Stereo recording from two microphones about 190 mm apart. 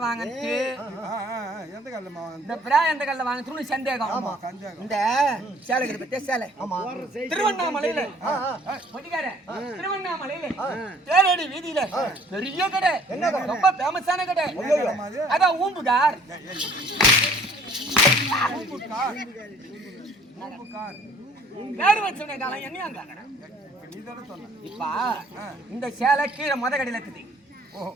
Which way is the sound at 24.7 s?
Centre (ahead or behind).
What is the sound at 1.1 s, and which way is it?
Carnatic music, 15° right (ahead or behind).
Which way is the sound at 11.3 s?
Centre (ahead or behind).